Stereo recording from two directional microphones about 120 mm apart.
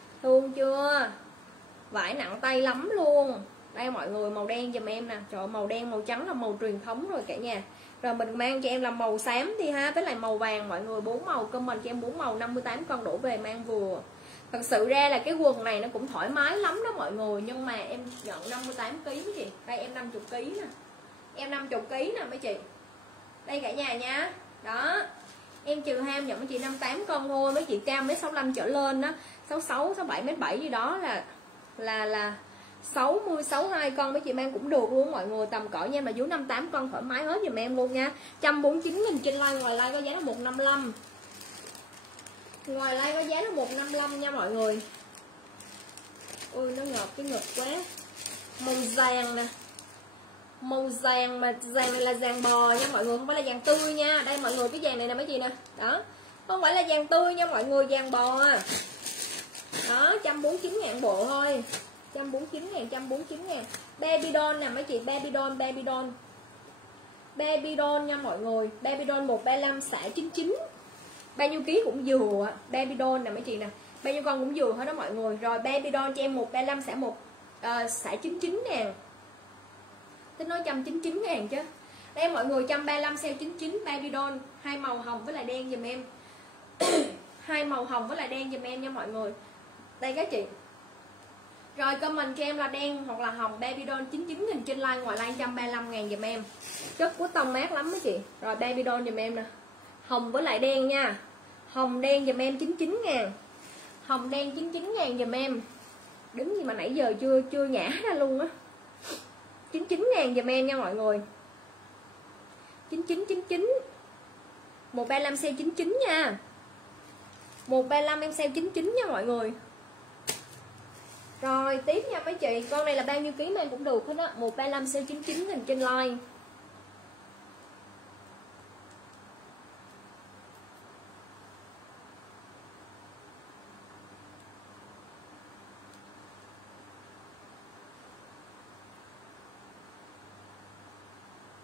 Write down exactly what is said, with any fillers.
Thương chưa? Vải nặng tay lắm luôn. Đây mọi người, màu đen giùm em nè. Trời ơi, màu đen màu trắng là màu truyền thống rồi cả nhà. Rồi mình mang cho em là màu xám đi ha, với lại màu vàng mọi người, bốn màu. Comment cho em bốn màu, năm mươi tám con đổ về mang vừa. Thật sự ra là cái quần này nó cũng thoải mái lắm đó mọi người, nhưng mà em nhận năm mươi tám ki lô gam mấy chị. Đây em năm mươi ki lô gam nè. Em năm mươi ki lô gam nè mấy chị. Đây cả nhà nha. Đó. Em trừ ham nhận mấy chị năm mươi tám con thôi, mấy chị cao mét sáu mươi lăm trở lên đó, sáu mươi sáu, sáu mươi bảy, mét bảy gì đó là là là sáu mươi, sáu mươi hai con mấy chị mang cũng được luôn mọi người, tầm cỡ nha, mà dưới năm mươi tám con thoải mái hết giùm em luôn nha. một trăm bốn mươi chín nghìn trên live, ngoài live có giá là một trăm năm mươi lăm. Ngoài live có giá là một trăm năm mươi lăm nha mọi người. Ôi nó ngọt cái ngực quá. Màu vàng nè. Màu vàng mà vàng này là vàng bò nha mọi người, không phải là vàng tươi nha. Đây mọi người, cái vàng này nè mấy chị nè. Đó. Không phải là vàng tươi nha mọi người, vàng bò. Đó, một trăm bốn mươi chín ngàn bộ thôi. một trăm bốn mươi chín ngàn, một trăm bốn mươi chín ngàn. Baby doll nè mấy chị, baby doll, baby doll. Baby doll nha mọi người. Baby doll một ba lăm xả chín chín. Bao nhiêu ký cũng vừa. Baby doll nè mấy chị nè. Bao nhiêu con cũng vừa hết đó mọi người. Rồi baby doll cho em một ba lăm xả một uh, xả chín chín ngàn. Tính nói một trăm chín mươi chín ngàn chứ. Đây mọi người, một trăm ba mươi lăm sale chín mươi chín baby doll, hai màu hồng với lại đen giùm em. Hai màu hồng với lại đen giùm em nha mọi người. Đây các chị. Rồi comment cho em là đen hoặc là hồng, baby doll chín mươi chín nghìn trên live, ngoài live một trăm ba mươi lăm ngàn giùm em. Chất của tông mát lắm mấy chị. Rồi baby doll giùm em nè. Hồng với lại đen nha. Hồng đen giùm em chín mươi chín ngàn. Hồng đen chín mươi chín ngàn giùm em. Đứng gì mà nãy giờ chưa chưa nhả ra luôn á. chín mươi chín ngàn giùm em nha mọi người. chín mươi chín, chín mươi chín. một ba lăm sale chín mươi chín nha. một ba lăm em sale chín mươi chín nha mọi người. Rồi tiếp nha mấy chị. Con này là bao nhiêu ký mang cũng được hết á. một ba lăm sale chín mươi chín nghìn trên live.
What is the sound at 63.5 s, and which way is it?
A woman's voice, 40° left (ahead or behind).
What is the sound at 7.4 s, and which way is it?
A woman's voice, centre (ahead or behind).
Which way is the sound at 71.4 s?
5° right (ahead or behind).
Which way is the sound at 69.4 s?
45° left (ahead or behind).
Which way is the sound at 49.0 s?
45° left (ahead or behind).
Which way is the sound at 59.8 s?
50° left (ahead or behind).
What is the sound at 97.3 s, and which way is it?
A woman's voice, 15° right (ahead or behind).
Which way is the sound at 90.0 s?
Centre (ahead or behind).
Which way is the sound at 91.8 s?
Centre (ahead or behind).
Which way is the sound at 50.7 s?
40° left (ahead or behind).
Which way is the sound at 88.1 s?
Centre (ahead or behind).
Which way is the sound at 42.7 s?
40° left (ahead or behind).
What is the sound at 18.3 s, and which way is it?
A woman's voice, 5° right (ahead or behind).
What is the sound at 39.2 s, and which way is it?
A woman's voice, 55° left (ahead or behind).